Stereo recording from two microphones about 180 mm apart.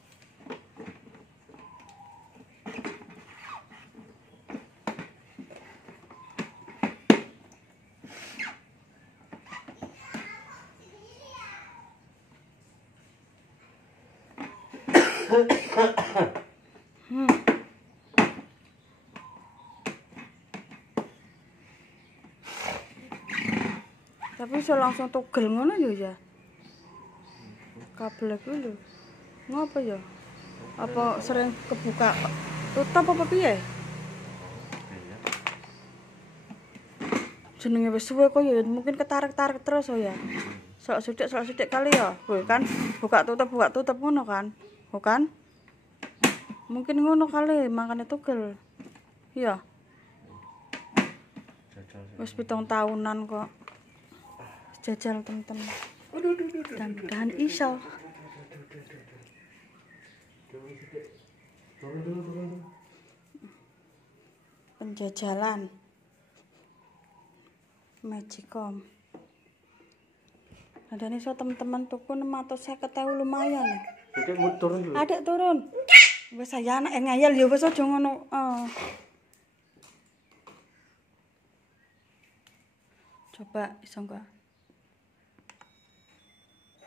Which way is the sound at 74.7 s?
5° right (ahead or behind).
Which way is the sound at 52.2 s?
5° left (ahead or behind).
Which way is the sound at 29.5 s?
5° left (ahead or behind).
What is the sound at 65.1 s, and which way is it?
A woman's voice, 25° left (ahead or behind).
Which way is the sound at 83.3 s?
Centre (ahead or behind).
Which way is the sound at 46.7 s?
5° left (ahead or behind).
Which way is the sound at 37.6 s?
Centre (ahead or behind).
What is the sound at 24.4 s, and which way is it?
Speech, 10° left (ahead or behind).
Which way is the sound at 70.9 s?
10° left (ahead or behind).